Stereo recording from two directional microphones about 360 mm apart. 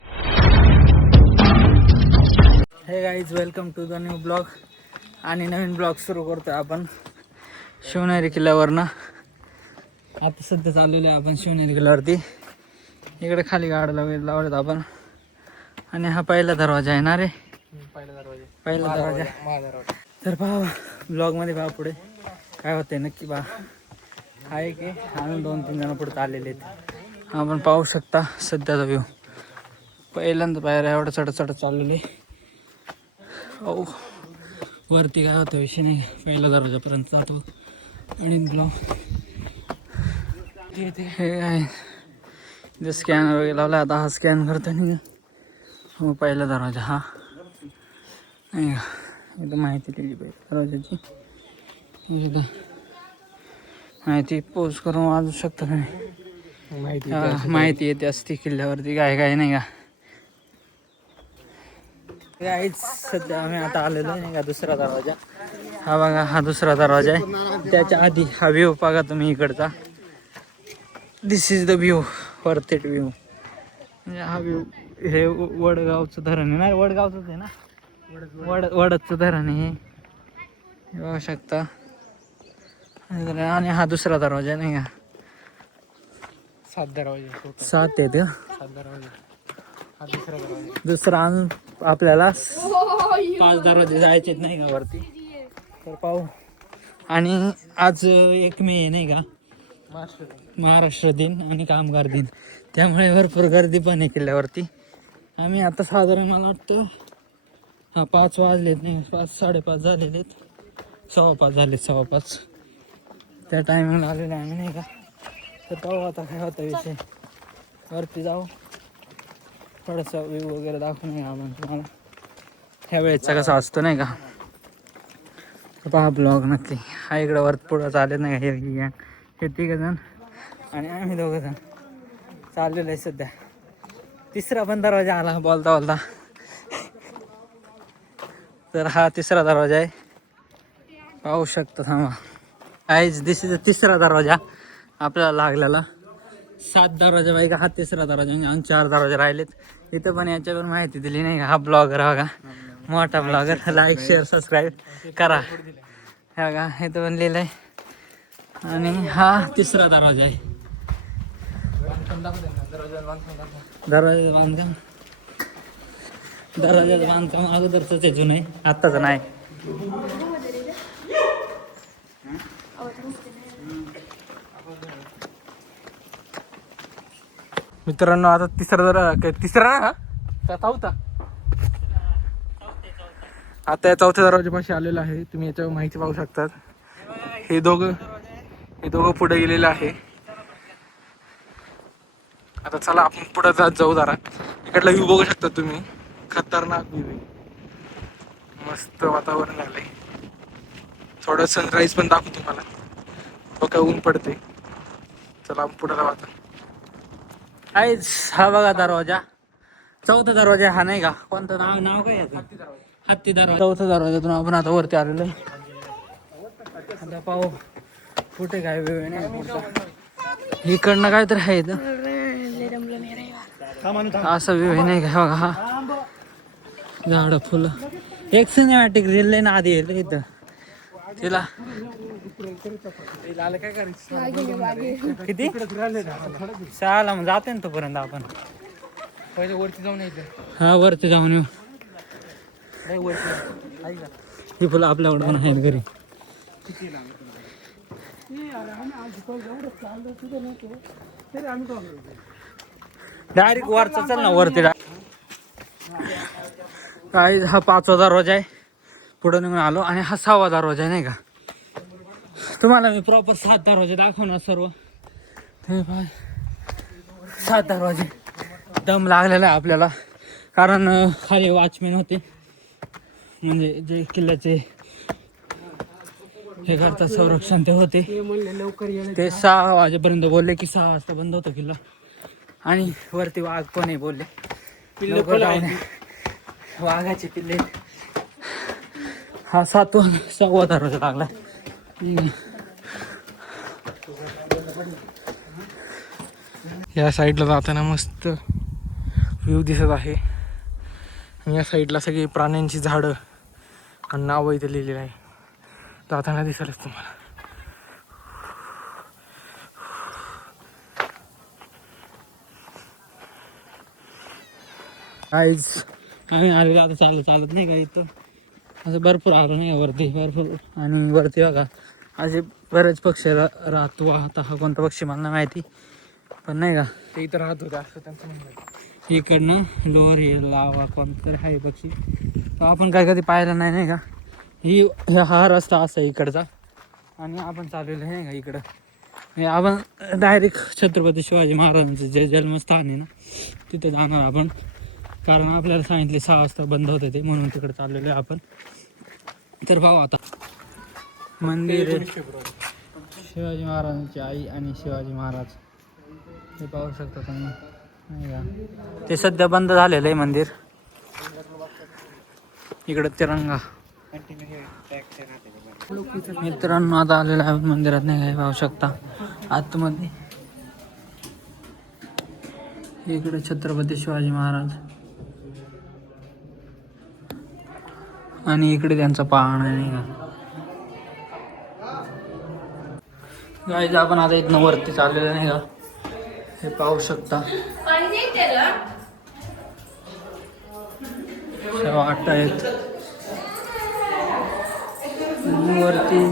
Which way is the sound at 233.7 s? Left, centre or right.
Right.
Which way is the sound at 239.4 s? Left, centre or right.
Left.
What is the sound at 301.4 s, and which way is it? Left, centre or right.
Speech, centre.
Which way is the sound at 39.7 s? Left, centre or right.
Centre.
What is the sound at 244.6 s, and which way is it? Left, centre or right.
Speech, centre.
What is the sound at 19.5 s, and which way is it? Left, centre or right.
Speech, left.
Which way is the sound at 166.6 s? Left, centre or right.
Centre.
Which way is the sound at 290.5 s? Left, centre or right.
Centre.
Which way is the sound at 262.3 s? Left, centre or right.
Centre.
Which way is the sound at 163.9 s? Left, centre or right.
Centre.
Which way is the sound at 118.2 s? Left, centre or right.
Left.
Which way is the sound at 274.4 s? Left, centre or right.
Centre.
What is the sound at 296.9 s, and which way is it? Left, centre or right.
Speech, centre.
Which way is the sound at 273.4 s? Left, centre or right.
Right.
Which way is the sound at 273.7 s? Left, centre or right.
Right.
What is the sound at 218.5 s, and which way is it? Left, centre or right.
Speech, centre.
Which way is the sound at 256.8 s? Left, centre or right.
Centre.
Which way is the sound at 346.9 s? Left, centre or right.
Centre.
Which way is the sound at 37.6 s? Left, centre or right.
Centre.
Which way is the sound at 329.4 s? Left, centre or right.
Centre.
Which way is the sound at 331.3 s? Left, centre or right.
Right.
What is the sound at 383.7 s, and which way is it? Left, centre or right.
A man's voice, centre.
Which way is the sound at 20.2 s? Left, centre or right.
Centre.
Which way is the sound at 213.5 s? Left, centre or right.
Centre.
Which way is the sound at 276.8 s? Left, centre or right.
Right.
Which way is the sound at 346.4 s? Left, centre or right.
Right.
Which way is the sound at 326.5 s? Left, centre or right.
Centre.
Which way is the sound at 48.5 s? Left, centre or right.
Centre.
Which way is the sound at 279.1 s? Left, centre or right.
Centre.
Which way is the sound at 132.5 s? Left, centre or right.
Centre.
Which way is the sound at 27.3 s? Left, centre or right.
Centre.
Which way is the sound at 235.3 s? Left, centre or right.
Centre.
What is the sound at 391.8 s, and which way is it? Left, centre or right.
A man's voice, centre.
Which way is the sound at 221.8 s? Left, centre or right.
Left.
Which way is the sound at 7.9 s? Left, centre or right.
Centre.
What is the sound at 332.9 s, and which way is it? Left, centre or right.
Speech, centre.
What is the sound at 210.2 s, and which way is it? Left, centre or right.
Speech, centre.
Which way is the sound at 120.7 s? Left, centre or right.
Left.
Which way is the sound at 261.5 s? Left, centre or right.
Centre.